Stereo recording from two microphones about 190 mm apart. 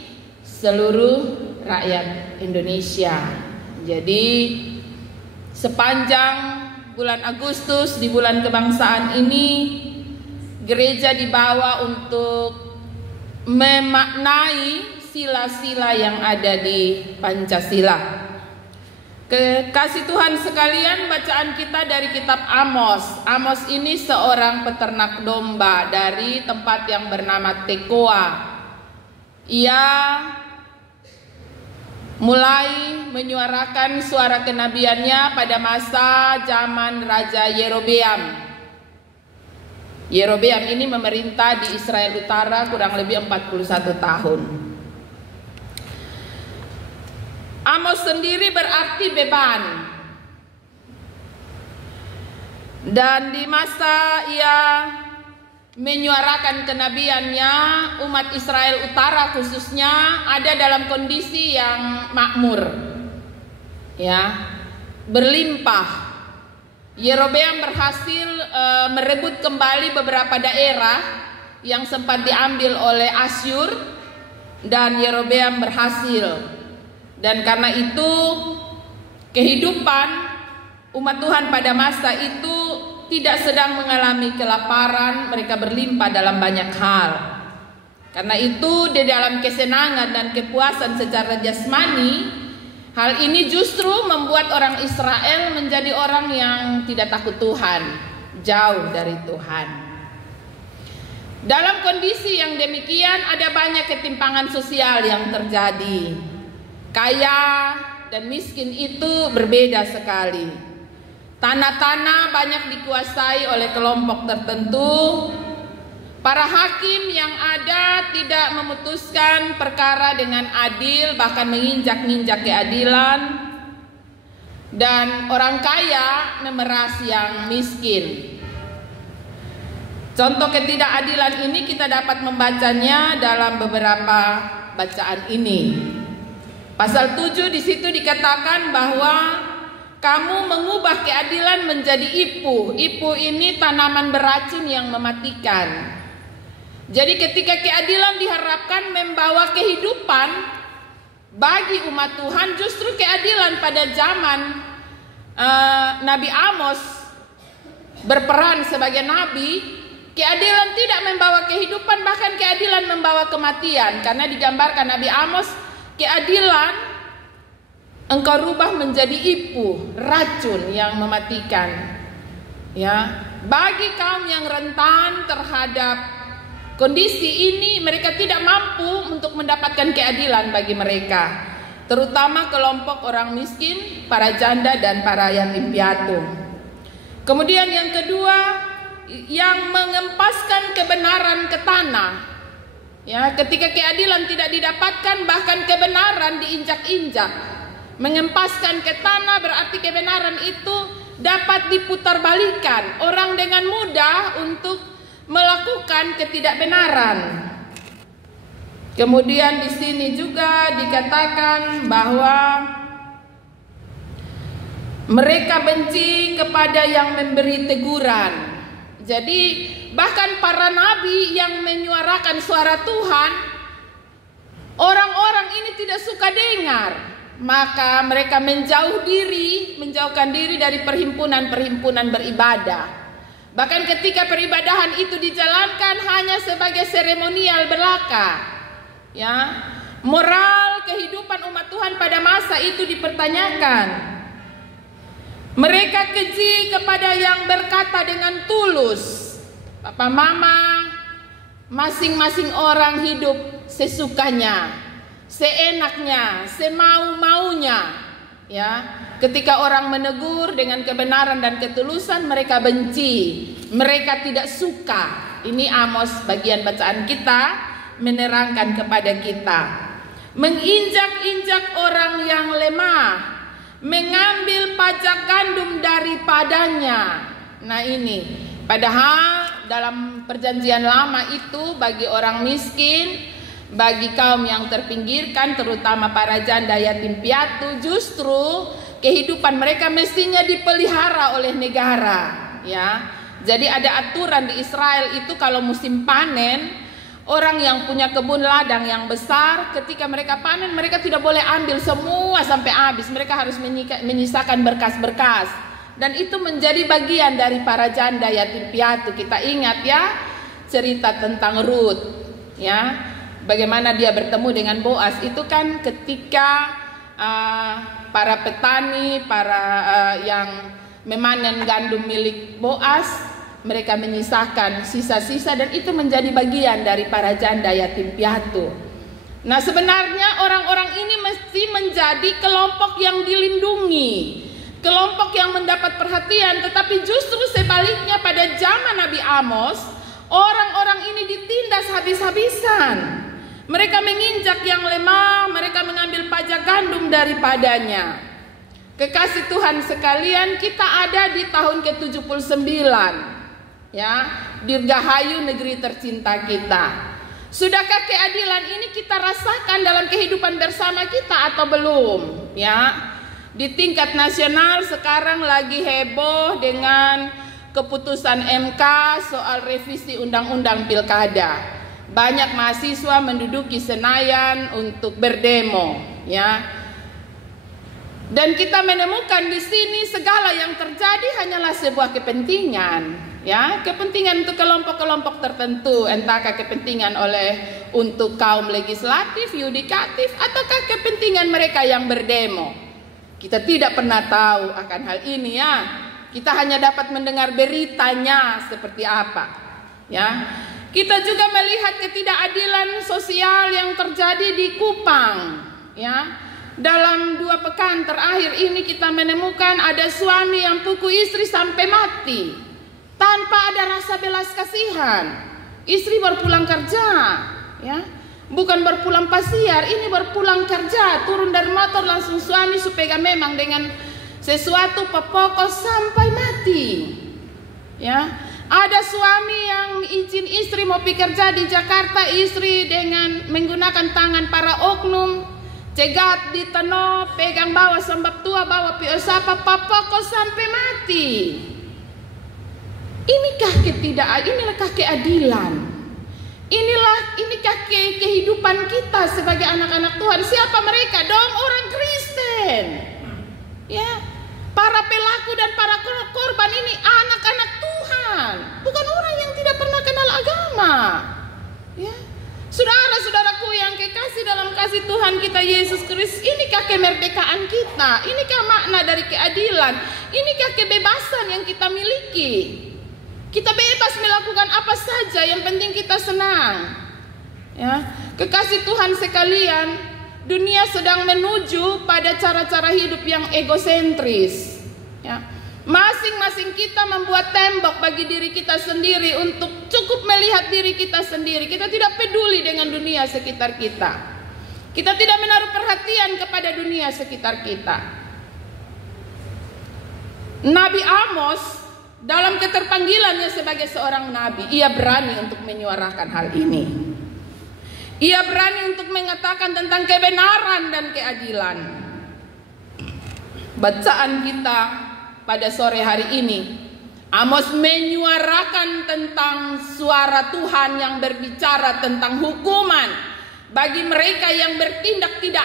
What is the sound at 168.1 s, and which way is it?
A woman's voice, 15° left (ahead or behind).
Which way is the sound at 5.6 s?
15° left (ahead or behind).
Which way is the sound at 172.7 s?
15° left (ahead or behind).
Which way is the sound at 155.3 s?
15° left (ahead or behind).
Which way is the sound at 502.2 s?
15° left (ahead or behind).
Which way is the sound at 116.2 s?
15° left (ahead or behind).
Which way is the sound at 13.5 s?
15° left (ahead or behind).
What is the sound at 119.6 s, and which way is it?
A woman's voice, 15° left (ahead or behind).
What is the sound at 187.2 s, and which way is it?
A woman's voice, 15° left (ahead or behind).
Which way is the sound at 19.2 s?
10° left (ahead or behind).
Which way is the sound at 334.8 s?
15° left (ahead or behind).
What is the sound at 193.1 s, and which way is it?
A woman's voice, 15° left (ahead or behind).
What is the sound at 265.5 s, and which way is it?
A woman's voice, 15° left (ahead or behind).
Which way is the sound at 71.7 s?
15° left (ahead or behind).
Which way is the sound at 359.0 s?
15° left (ahead or behind).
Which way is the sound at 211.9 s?
10° left (ahead or behind).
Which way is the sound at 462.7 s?
15° left (ahead or behind).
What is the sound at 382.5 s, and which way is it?
A woman's voice, 15° left (ahead or behind).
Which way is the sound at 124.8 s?
15° left (ahead or behind).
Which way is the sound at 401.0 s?
10° left (ahead or behind).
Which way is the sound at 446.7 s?
15° left (ahead or behind).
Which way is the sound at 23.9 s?
15° left (ahead or behind).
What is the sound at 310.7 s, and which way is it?
A woman's voice, 15° left (ahead or behind).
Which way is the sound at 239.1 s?
15° left (ahead or behind).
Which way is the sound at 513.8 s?
10° left (ahead or behind).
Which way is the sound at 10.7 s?
15° left (ahead or behind).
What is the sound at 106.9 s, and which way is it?
A woman's voice, 15° left (ahead or behind).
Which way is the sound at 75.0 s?
10° left (ahead or behind).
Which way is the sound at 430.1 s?
15° left (ahead or behind).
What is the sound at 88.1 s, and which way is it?
A woman's voice, 10° left (ahead or behind).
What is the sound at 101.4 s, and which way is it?
A woman's voice, 15° left (ahead or behind).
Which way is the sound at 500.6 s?
15° left (ahead or behind).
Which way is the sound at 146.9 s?
15° left (ahead or behind).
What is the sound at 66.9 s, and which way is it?
A woman's voice, 15° left (ahead or behind).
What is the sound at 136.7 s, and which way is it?
A woman's voice, 15° left (ahead or behind).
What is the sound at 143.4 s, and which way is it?
A woman's voice, 15° left (ahead or behind).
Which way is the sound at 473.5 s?
15° left (ahead or behind).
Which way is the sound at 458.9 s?
15° left (ahead or behind).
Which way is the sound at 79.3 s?
15° left (ahead or behind).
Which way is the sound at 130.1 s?
10° left (ahead or behind).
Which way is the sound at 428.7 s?
15° left (ahead or behind).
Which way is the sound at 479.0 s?
15° left (ahead or behind).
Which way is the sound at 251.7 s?
15° left (ahead or behind).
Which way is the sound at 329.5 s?
15° left (ahead or behind).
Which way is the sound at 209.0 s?
10° left (ahead or behind).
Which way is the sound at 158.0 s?
15° left (ahead or behind).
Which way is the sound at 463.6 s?
15° left (ahead or behind).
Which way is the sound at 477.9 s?
15° left (ahead or behind).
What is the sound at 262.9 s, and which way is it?
A woman's voice, 15° left (ahead or behind).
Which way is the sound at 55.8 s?
15° left (ahead or behind).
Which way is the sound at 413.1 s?
15° left (ahead or behind).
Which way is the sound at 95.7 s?
15° left (ahead or behind).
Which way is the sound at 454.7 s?
15° left (ahead or behind).